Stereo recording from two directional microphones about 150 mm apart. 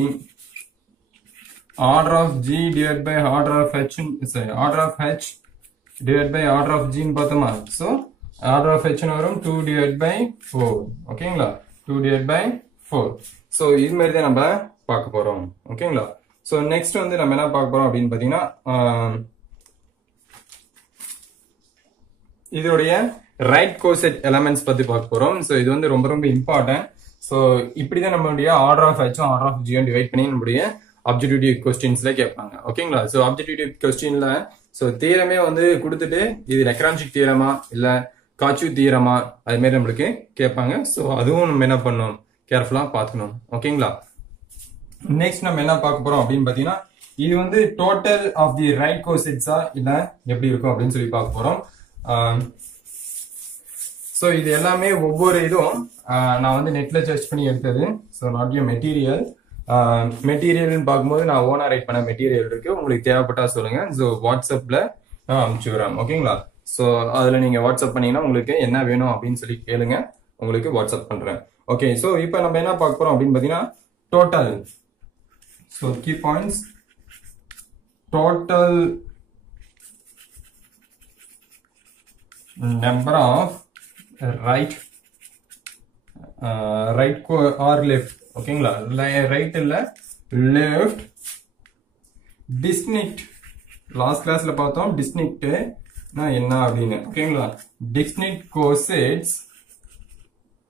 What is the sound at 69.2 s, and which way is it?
Speech, 25° left (ahead or behind).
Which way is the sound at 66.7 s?
10° left (ahead or behind).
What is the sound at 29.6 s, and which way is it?
Speech, 15° left (ahead or behind).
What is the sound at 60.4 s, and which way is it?
Speech, 20° left (ahead or behind).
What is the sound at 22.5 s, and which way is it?
Speech, 15° left (ahead or behind).